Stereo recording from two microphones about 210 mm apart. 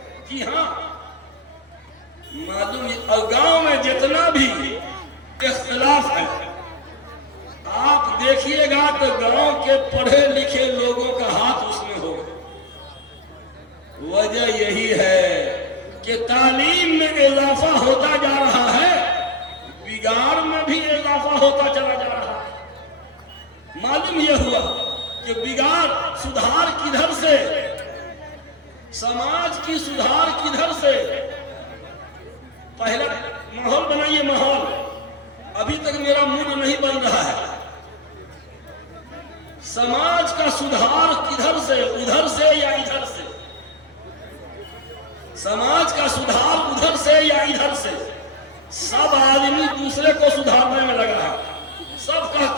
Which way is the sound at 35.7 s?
60° left (ahead or behind).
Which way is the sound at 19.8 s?
60° left (ahead or behind).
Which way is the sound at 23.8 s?
60° left (ahead or behind).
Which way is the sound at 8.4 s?
55° left (ahead or behind).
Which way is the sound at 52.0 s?
60° left (ahead or behind).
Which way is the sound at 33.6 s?
60° left (ahead or behind).